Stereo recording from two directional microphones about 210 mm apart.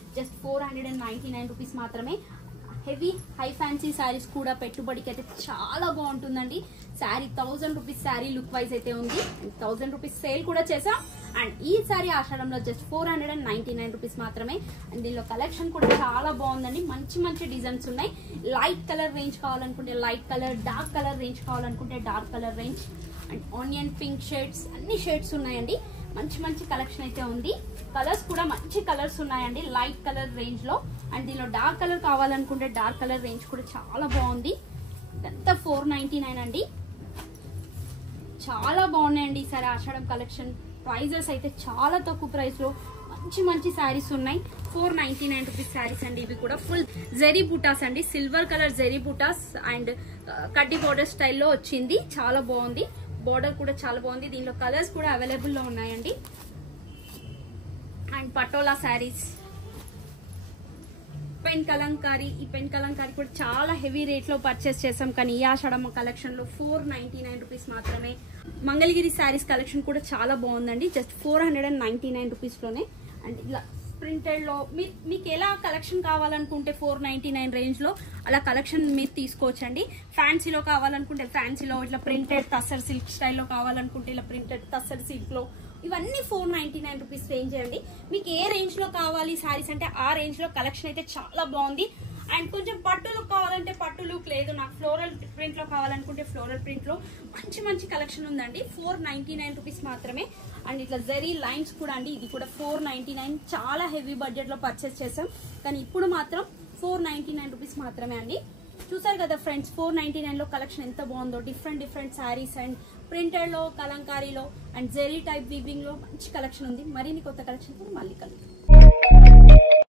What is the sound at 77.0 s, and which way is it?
A woman's voice, 40° right (ahead or behind).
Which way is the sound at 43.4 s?
25° right (ahead or behind).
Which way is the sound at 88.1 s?
25° right (ahead or behind).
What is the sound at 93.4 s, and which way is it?
A woman's voice, 40° right (ahead or behind).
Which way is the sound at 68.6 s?
55° right (ahead or behind).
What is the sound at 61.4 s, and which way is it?
A woman's voice, 55° right (ahead or behind).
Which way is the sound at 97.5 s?
50° right (ahead or behind).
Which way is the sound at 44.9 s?
55° right (ahead or behind).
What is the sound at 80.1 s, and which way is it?
A woman's voice, 50° right (ahead or behind).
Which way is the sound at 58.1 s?
50° right (ahead or behind).